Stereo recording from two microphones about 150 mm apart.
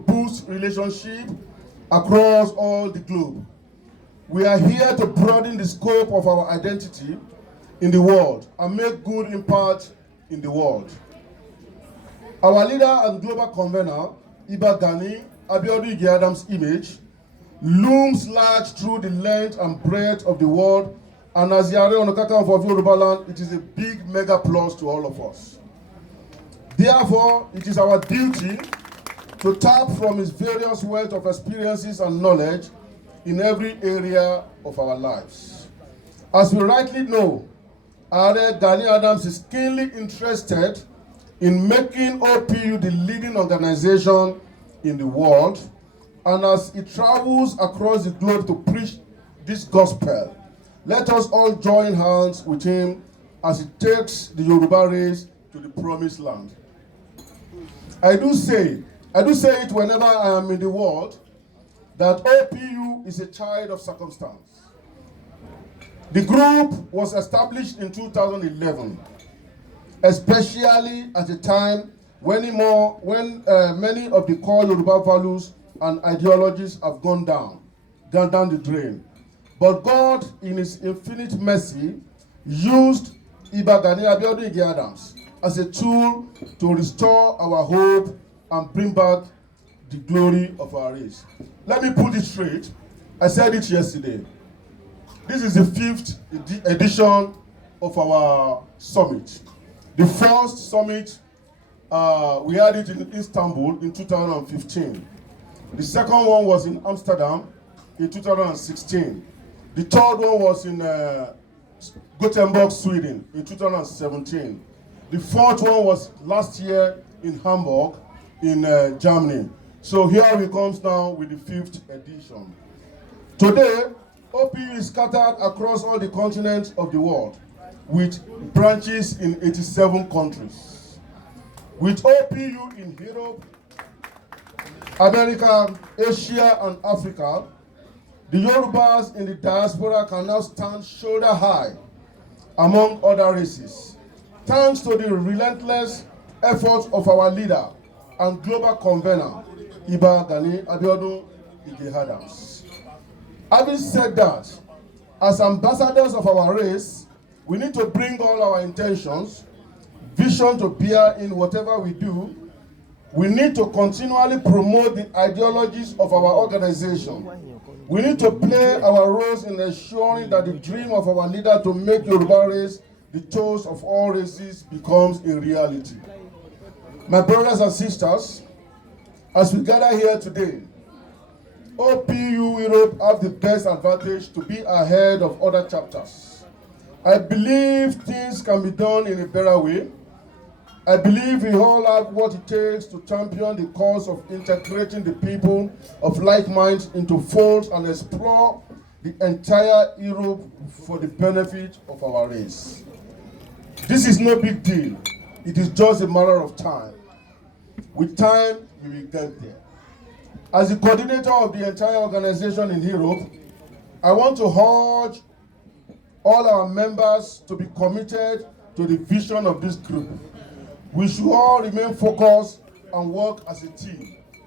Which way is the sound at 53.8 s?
90° right.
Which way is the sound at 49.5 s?
90° right.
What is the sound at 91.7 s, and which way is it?
Speech, 90° right.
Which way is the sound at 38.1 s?
90° right.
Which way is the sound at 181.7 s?
80° right.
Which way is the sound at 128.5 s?
90° right.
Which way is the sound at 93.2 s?
90° right.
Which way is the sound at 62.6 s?
90° right.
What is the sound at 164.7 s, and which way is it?
Speech, 80° right.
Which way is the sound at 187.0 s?
80° right.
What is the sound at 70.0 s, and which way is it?
Speech, 90° right.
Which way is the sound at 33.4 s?
90° right.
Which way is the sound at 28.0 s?
5° right (ahead or behind).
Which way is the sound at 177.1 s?
85° right.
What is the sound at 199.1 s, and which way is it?
Speech, 85° right.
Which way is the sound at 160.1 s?
90° right.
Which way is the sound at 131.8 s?
85° right.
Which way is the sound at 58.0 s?
90° right.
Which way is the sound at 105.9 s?
80° right.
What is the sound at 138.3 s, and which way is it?
A man's voice, 85° right.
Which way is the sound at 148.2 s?
80° right.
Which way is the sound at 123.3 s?
85° right.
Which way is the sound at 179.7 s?
75° right (ahead or behind).